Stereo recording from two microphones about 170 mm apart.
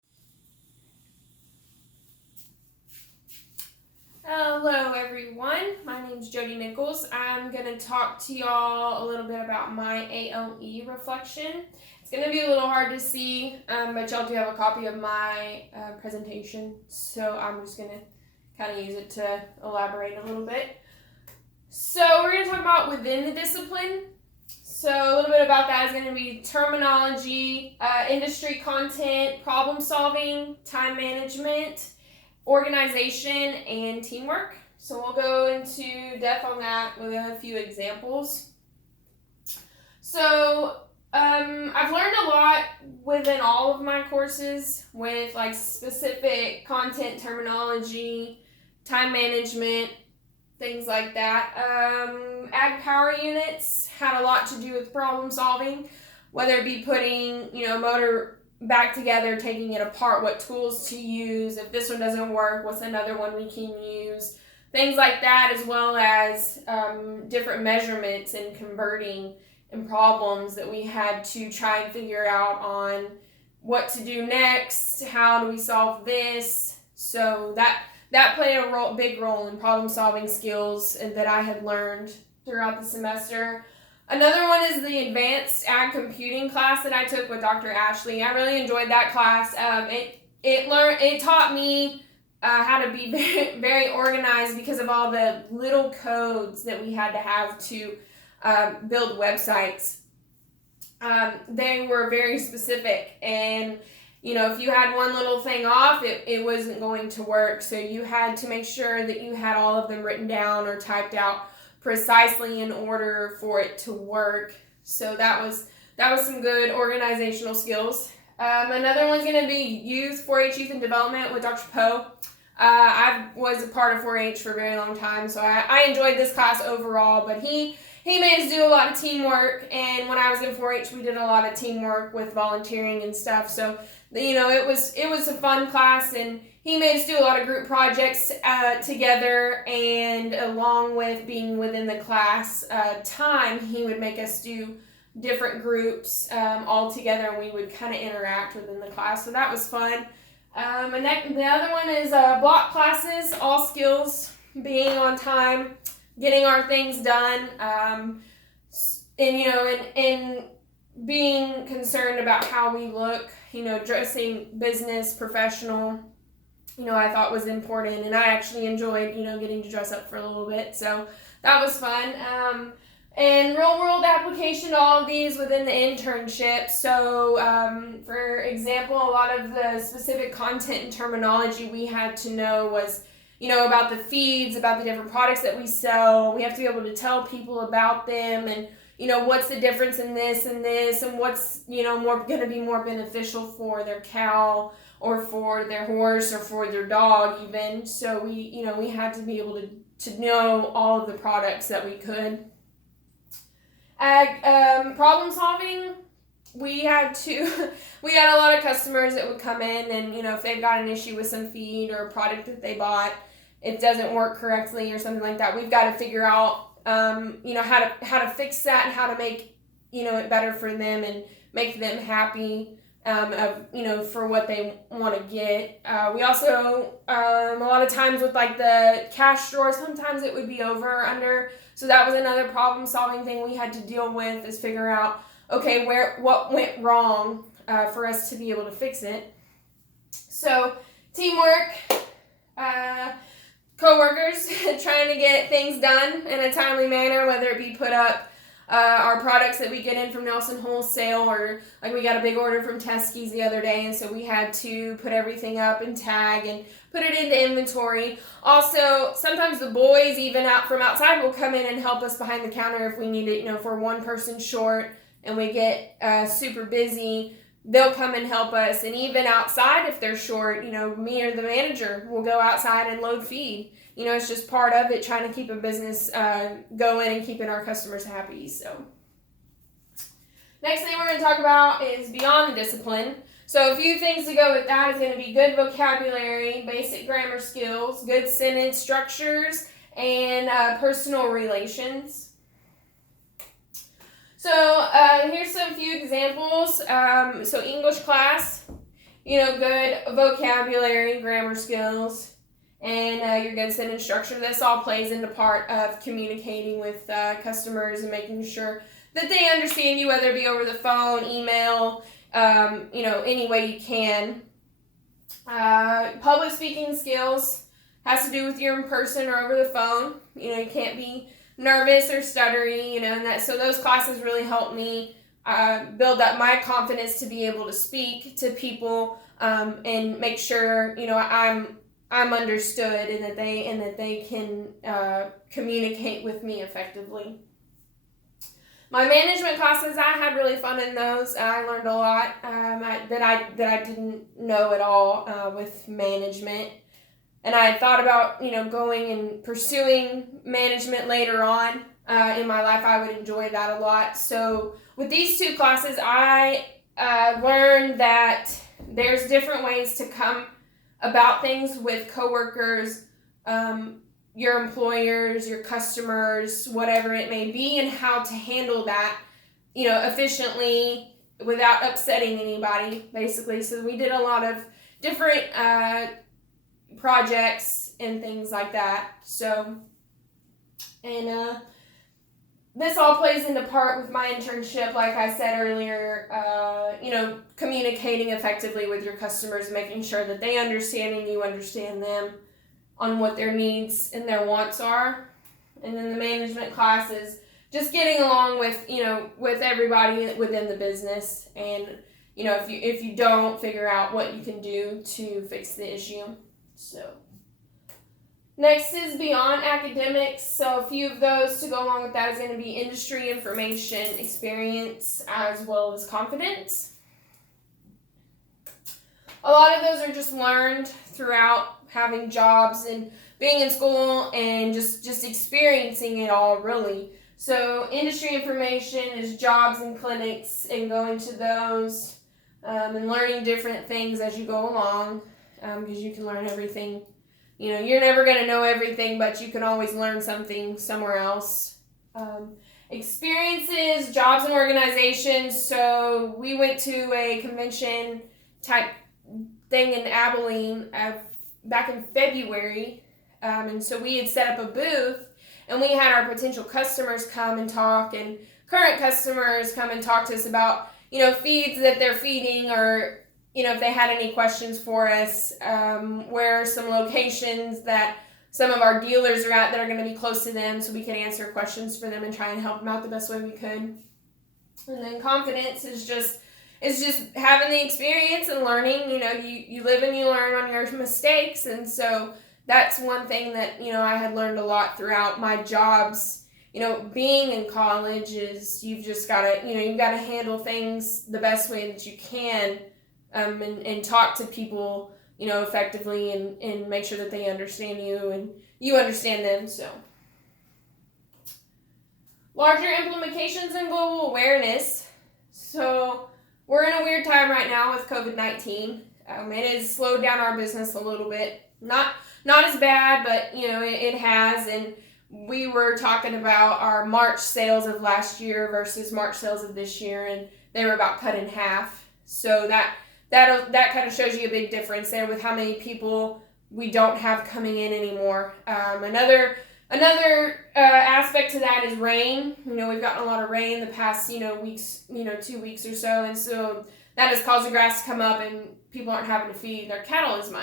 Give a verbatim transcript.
Hello everyone, my name is Jody Nichols. I'm going to talk to y'all a little bit about my A O E reflection. It's going to be a little hard to see, um, but y'all do have a copy of my uh, presentation, so I'm just going to kind of use it to elaborate a little bit. So we're going to talk about within the discipline. So a little bit about that is going to be terminology, uh, industry content, problem solving, time management, organization, and teamwork. So we'll go into depth on that with a few examples. So um, I've learned a lot within all of my courses with like specific content, terminology, time management, things like that. Um, Ag Power Units had a lot to do with problem solving, whether it be putting, you know, motor back together, taking it apart, what tools to use, if this one doesn't work, what's another one we can use, things like that, as well as um, different measurements and converting and problems that we had to try and figure out on what to do next, how do we solve this. So that that played a role, big role in problem solving skills that I had learned throughout the semester. Another one is the advanced ag computing class that I took with Doctor Ashley. I really enjoyed that class. Um, it it learned it taught me uh, how to be very, very organized because of all the little codes that we had to have to um, build websites. Um, they were very specific, and you know, if you had one little thing off, it, it wasn't going to work. So you had to make sure that you had all of them written down or typed out precisely in order for it to work. So that was that was some good organizational skills. Um, another one's going to be youth, four H Youth and Development with Doctor Poe. Uh, I was a part of four H for a very long time, so I, I enjoyed this class overall, but he, he made us do a lot of teamwork, and when I was in four H, we did a lot of teamwork with volunteering and stuff, so, you know, it was, it was a fun class, and he made us do a lot of group projects uh, together, and along with being within the class uh, time, he would make us do different groups um, all together, and we would kind of interact within the class, so that was fun. Um, and that, the other one is uh, block classes, all skills, being on time, getting our things done, um, and, you know, and, and being concerned about how we look, you know, dressing business, professional, you know, I thought was important, and I actually enjoyed, you know, getting to dress up for a little bit, so that was fun. Um, and real-world application to all of these within the internship. So, um, for example, a lot of the specific content and terminology we had to know was, you know, about the feeds, about the different products that we sell. We have to be able to tell people about them, and, you know, what's the difference in this and this, and what's, you know, more going to be more beneficial for their cow, or for their horse, or for their dog even. So we, you know, we had to be able to, to know all of the products that we could. Ag, um, problem solving, we had to, we had a lot of customers that would come in, and, you know, if they've got an issue with some feed or a product that they bought, it doesn't work correctly or something like that, we've got to figure out, um, you know, how to, how to fix that, and how to make, you know, it better for them and make them happy. Um, of, you know, for what they want to get. Uh, we also, um, a lot of times with like the cash drawer, sometimes it would be over or under. So that was another problem solving thing we had to deal with, is figure out, okay, where, what went wrong uh, for us to be able to fix it. So teamwork, uh, co-workers trying to get things done in a timely manner, whether it be put up Uh, our products that we get in from Nelson Wholesale, or like we got a big order from Teskey's the other day, and so we had to put everything up and tag and put it into inventory. Also, sometimes the boys even out from outside will come in and help us behind the counter if we need it, you know, for one person short and we get uh, super busy, they'll come and help us. And even outside, if they're short, you know, me or the manager will go outside and load feed. You know, it's just part of it, trying to keep a business uh, going and keeping our customers happy. So. Next thing we're going to talk about is beyond the discipline. So a few things to go with that is going to be good vocabulary, basic grammar skills, good sentence structures, and uh, personal relations. So uh, here's some few examples. Um, so English class, you know, good vocabulary, grammar skills, and uh, your good sentence structure. This all plays into part of communicating with uh, customers and making sure that they understand you, whether it be over the phone, email, um, you know, any way you can. Uh, public speaking skills has to do with your in person or over the phone. You know, you can't be nervous or stuttery, you know, and that. So those classes really help me uh, build up my confidence to be able to speak to people um, and make sure, you know, I'm I'm understood and that they and that they can uh, communicate with me effectively. My management classes, I had really fun in those. I learned a lot um, I, that I that I didn't know at all uh, with management, and I had thought about you know going and pursuing management later on uh, in my life. I would enjoy that a lot. So with these two classes, I uh, learned that there's different ways to come about things with coworkers, um, your employers, your customers, whatever it may be, and how to handle that, you know, efficiently without upsetting anybody, basically. So we did a lot of different uh, projects and things like that. So, and uh, this all plays into part with my internship, like I said earlier, uh, you know, communicating effectively with your customers, making sure that they understand and you understand them on what their needs and their wants are. And then the management class is just getting along with, you know, with everybody within the business. And, you know, if you if you don't, figure out what you can do to fix the issue. So next is beyond academics. So a few of those to go along with that is going to be industry, information, experience, as well as confidence. A lot of those are just learned throughout having jobs and being in school and just, just experiencing it all, really. So industry information is jobs and clinics and going to those um, and learning different things as you go along um, because you can learn everything. You know, you're never going to know everything, but you can always learn something somewhere else. Um, experiences, jobs and organizations. So we went to a convention type thing in Abilene uh, back in February, um, and so we had set up a booth, and we had our potential customers come and talk, and current customers come and talk to us about, you know, feeds that they're feeding, or, you know, if they had any questions for us, um, where are some locations that some of our dealers are at that are going to be close to them, so we can answer questions for them and try and help them out the best way we could. And then confidence is just It's just having the experience and learning. You know, you, you live and you learn on your mistakes. And so that's one thing that, you know, I had learned a lot throughout my jobs. You know, being in college is you've just got to, you know, you've got to handle things the best way that you can um, and, and talk to people, you know, effectively and, and make sure that they understand you and you understand them. So larger implications and global awareness. So we're in a weird time right now with covid nineteen. Um, it has slowed down our business a little bit. Not not as bad, but, you know, it, it has. And we were talking about our March sales of last year versus March sales of this year, and they were about cut in half. So that that that kind of shows you a big difference there with how many people we don't have coming in anymore. Um, another Another uh, aspect to that is rain. You know, we've gotten a lot of rain the past, you know, weeks, you know, two weeks or so. And so that has caused the grass to come up and people aren't having to feed their cattle as much.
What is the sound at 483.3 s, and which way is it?
A woman's voice, 20° left (ahead or behind).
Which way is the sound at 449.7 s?
15° left (ahead or behind).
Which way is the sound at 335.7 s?
15° left (ahead or behind).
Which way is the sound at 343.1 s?
15° left (ahead or behind).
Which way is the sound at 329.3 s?
20° left (ahead or behind).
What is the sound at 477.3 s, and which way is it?
A woman's voice, 15° left (ahead or behind).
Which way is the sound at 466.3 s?
15° left (ahead or behind).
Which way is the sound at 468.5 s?
15° left (ahead or behind).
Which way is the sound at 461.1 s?
15° left (ahead or behind).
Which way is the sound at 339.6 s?
15° left (ahead or behind).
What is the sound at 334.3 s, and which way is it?
A woman's voice, 15° left (ahead or behind).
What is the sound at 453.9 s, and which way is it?
A woman's voice, 20° left (ahead or behind).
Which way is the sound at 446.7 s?
15° left (ahead or behind).